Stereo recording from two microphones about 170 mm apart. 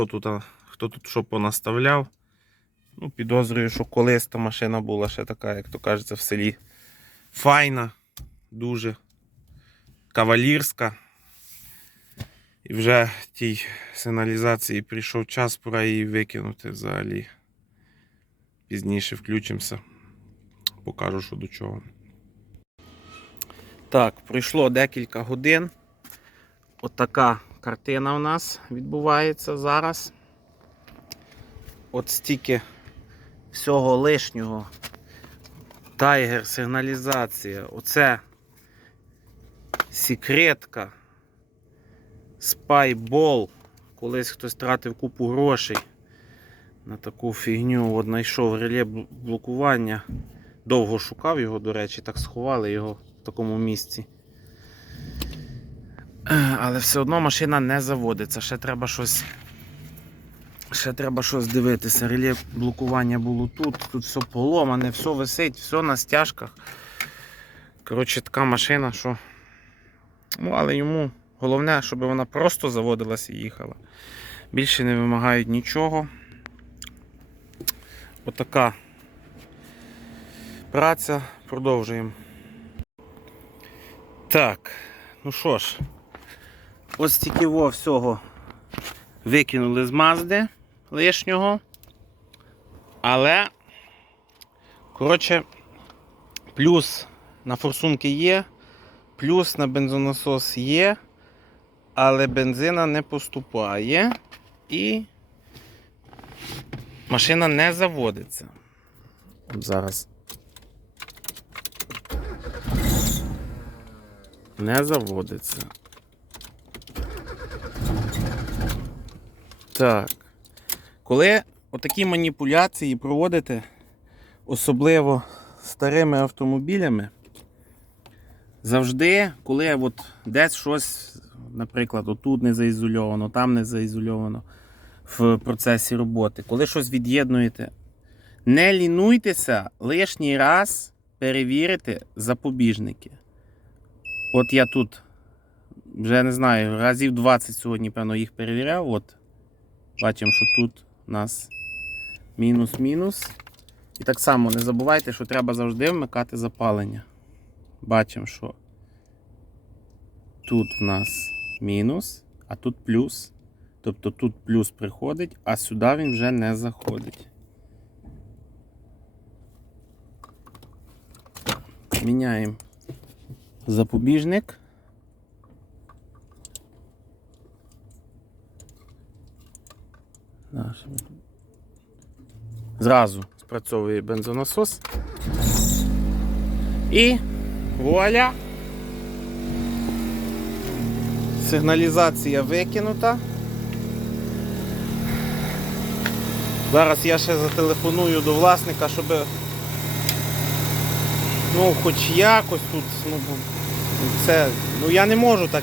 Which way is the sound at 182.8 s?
Centre (ahead or behind).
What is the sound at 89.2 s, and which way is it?
A man's voice, centre (ahead or behind).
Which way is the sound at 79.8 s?
Centre (ahead or behind).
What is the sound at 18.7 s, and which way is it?
Speech, centre (ahead or behind).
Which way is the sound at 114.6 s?
5° right (ahead or behind).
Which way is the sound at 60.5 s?
5° left (ahead or behind).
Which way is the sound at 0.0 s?
10° left (ahead or behind).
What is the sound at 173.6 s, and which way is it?
Speech, 25° left (ahead or behind).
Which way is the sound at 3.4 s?
15° left (ahead or behind).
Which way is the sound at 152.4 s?
Centre (ahead or behind).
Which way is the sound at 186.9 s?
5° left (ahead or behind).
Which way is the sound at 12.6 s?
10° left (ahead or behind).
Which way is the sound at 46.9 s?
5° left (ahead or behind).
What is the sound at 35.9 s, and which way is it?
Speech, 5° left (ahead or behind).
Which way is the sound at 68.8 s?
15° left (ahead or behind).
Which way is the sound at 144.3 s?
5° left (ahead or behind).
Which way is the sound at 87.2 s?
20° left (ahead or behind).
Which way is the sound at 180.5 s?
15° right (ahead or behind).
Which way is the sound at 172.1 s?
Centre (ahead or behind).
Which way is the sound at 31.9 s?
5° left (ahead or behind).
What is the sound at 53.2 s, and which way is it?
Speech, 10° left (ahead or behind).